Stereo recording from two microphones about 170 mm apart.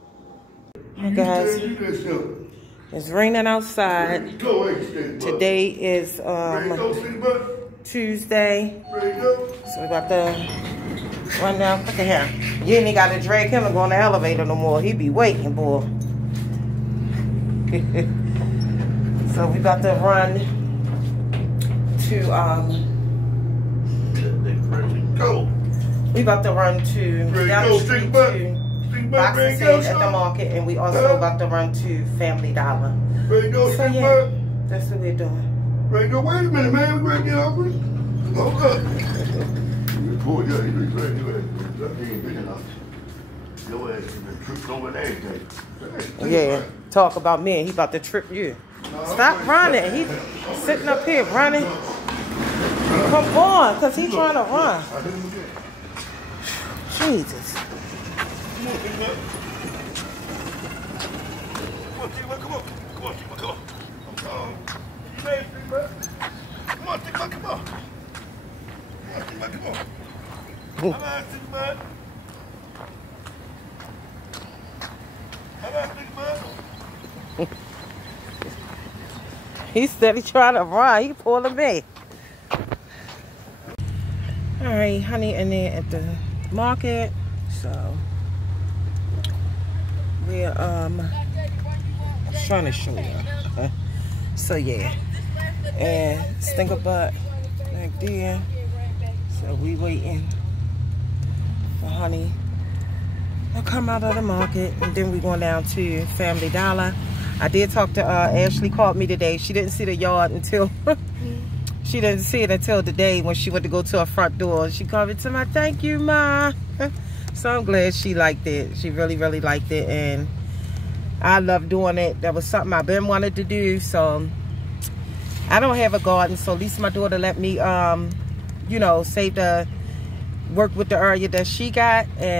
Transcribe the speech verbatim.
Hi guys, it's raining outside. Today is um, Tuesday, so we got to run down. Look at him. You ain't got to drag him and go on the elevator no more. He be waiting, boy. So we got to run to um. We got to run to down the street to Boxing Stage at the market, and we also got to run to Family Dollar. So yeah, that's what we're doing. Wait a minute, man. We ready to get off with it? Hold up. Poor guy, he looks ready anyway. He ain't big enough. Your ass has been tripped over everything. Yeah, talk about me. He about to trip you. Stop running. He's sitting up here running. Come on, because he's trying to run. Jesus. Come on, come on, come on, come on, come on, come on. You made it, bro. Come on, come on, come on. Come on, come on. Come on, Big Man. Come on, Big Man. He said he's trying to run. He pulling me. All right, honey, and then at the market, so we're um trying to show you. So yeah, and Stinker Butt back there. So we waiting for honey to come out of the market, and then we going down to Family Dollar. I did talk to uh, Ashley. Called me today. She didn't see the yard until. She didn't see it until today when she went to go to her front door. She called me to my thank you, Ma. So I'm glad she liked it. She really, really liked it. And I love doing it. That was something I've been wanting to do. So I don't have a garden. So at least my daughter let me, um, you know, save the work with the area that she got. And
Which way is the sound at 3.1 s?
10° left (ahead or behind).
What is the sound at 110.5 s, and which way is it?
Speech, 15° left (ahead or behind).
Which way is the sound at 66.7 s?
Centre (ahead or behind).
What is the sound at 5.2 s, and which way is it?
A woman's voice, 5° left (ahead or behind).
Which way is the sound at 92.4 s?
50° left (ahead or behind).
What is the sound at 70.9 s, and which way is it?
Speech, 25° right (ahead or behind).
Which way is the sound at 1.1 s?
10° left (ahead or behind).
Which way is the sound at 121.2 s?
5° left (ahead or behind).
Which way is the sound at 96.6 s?
50° left (ahead or behind).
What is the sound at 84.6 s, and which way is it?
Speech, 5° left (ahead or behind).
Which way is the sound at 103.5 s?
20° left (ahead or behind).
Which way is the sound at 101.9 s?
35° left (ahead or behind).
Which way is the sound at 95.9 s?
60° left (ahead or behind).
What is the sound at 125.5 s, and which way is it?
Speech, 5° left (ahead or behind).